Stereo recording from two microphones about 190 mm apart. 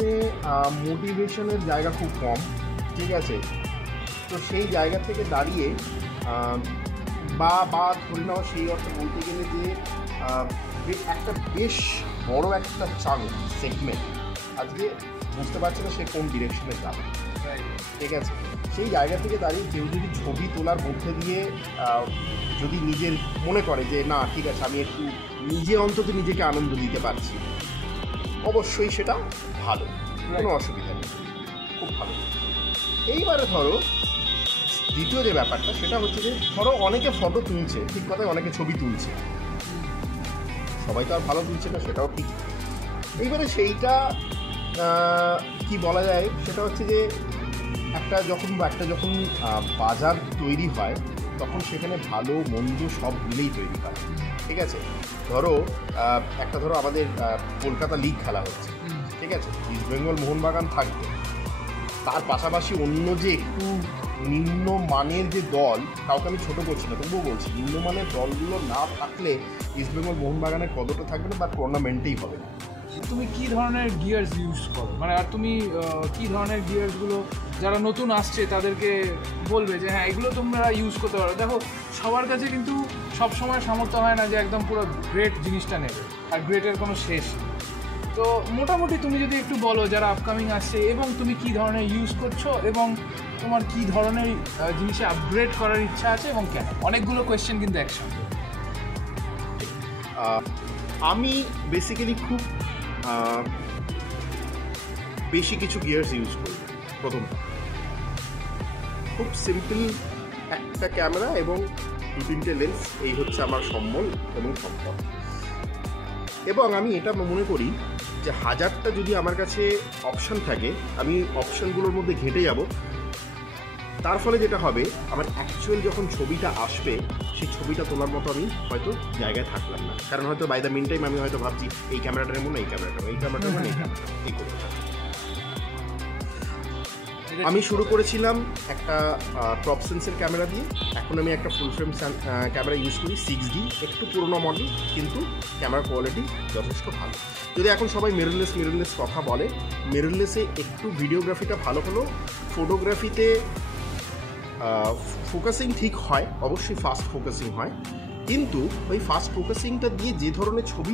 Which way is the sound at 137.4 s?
15° left (ahead or behind).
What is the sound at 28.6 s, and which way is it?
Speech, 15° left (ahead or behind).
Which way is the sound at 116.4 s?
15° left (ahead or behind).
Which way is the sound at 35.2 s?
15° left (ahead or behind).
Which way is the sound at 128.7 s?
10° left (ahead or behind).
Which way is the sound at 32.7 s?
15° left (ahead or behind).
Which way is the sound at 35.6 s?
35° left (ahead or behind).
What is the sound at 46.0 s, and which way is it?
Speech, 15° left (ahead or behind).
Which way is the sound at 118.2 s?
15° left (ahead or behind).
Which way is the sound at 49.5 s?
15° left (ahead or behind).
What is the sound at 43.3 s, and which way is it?
Speech, 15° left (ahead or behind).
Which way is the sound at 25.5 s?
15° left (ahead or behind).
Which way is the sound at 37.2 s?
15° left (ahead or behind).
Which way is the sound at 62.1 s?
15° left (ahead or behind).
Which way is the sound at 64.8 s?
15° left (ahead or behind).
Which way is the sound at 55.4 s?
15° left (ahead or behind).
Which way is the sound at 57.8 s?
15° left (ahead or behind).